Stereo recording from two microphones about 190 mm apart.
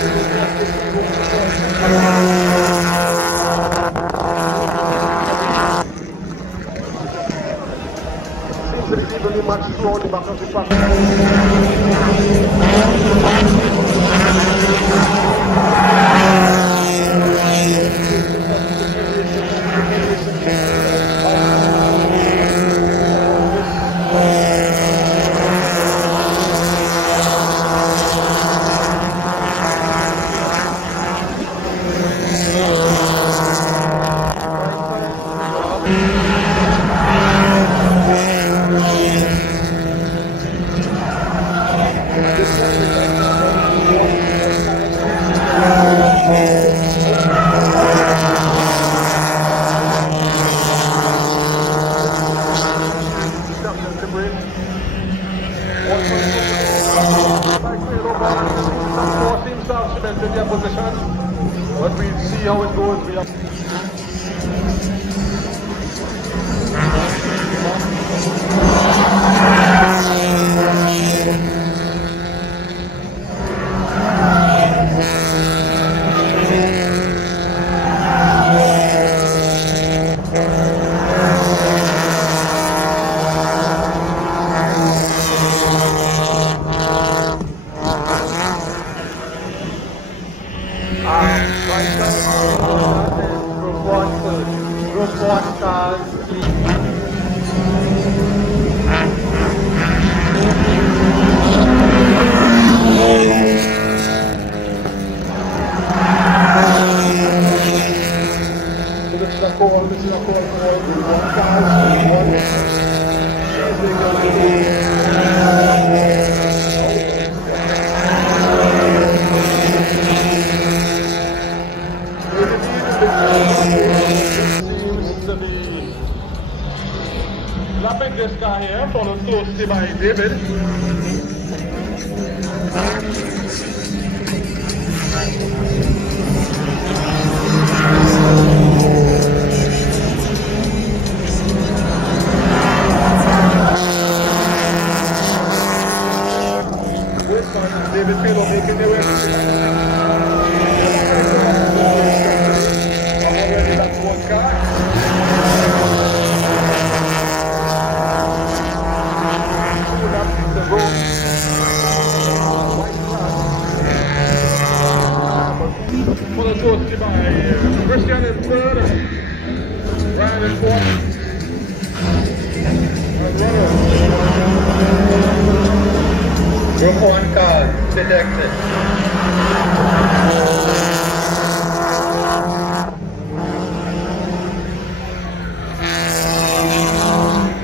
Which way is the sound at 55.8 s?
65° left (ahead or behind).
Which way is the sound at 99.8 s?
5° right (ahead or behind).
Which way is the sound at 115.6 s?
40° right (ahead or behind).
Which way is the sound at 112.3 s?
60° right (ahead or behind).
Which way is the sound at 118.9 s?
55° right (ahead or behind).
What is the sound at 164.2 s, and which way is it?
Music, 50° left (ahead or behind).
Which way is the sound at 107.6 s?
35° right (ahead or behind).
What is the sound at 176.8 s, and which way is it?
Speech, 45° left (ahead or behind).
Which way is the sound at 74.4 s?
30° right (ahead or behind).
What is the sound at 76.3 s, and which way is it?
Vehicle, 40° right (ahead or behind).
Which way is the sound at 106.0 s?
5° right (ahead or behind).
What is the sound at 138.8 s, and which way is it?
Music, 50° right (ahead or behind).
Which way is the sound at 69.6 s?
5° right (ahead or behind).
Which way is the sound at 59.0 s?
15° left (ahead or behind).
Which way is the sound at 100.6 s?
5° right (ahead or behind).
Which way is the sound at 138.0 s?
20° right (ahead or behind).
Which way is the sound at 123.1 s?
25° right (ahead or behind).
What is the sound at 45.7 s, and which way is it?
Music, 20° right (ahead or behind).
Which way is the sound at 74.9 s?
55° right (ahead or behind).